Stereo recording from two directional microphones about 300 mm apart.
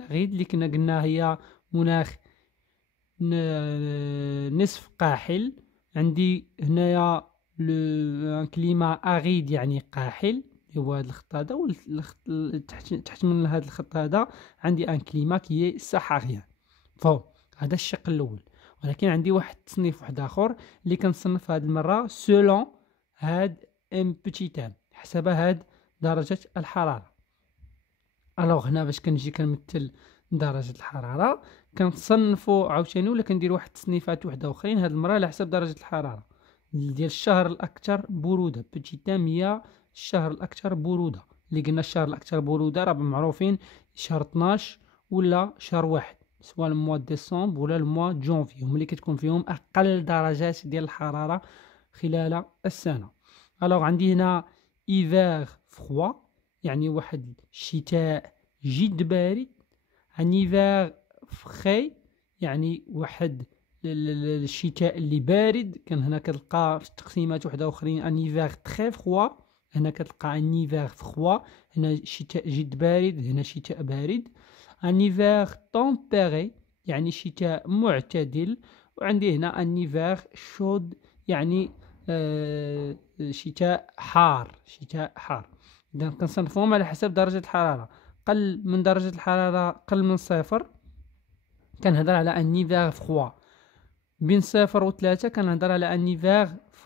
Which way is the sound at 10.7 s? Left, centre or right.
Left.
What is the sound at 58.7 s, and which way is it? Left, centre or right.
Speech, centre.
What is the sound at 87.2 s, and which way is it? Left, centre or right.
Speech, centre.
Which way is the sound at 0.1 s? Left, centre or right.
Centre.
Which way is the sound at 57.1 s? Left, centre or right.
Centre.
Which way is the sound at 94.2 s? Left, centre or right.
Centre.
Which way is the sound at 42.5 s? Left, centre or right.
Centre.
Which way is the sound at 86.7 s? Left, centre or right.
Centre.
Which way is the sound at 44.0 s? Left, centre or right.
Centre.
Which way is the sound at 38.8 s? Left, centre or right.
Centre.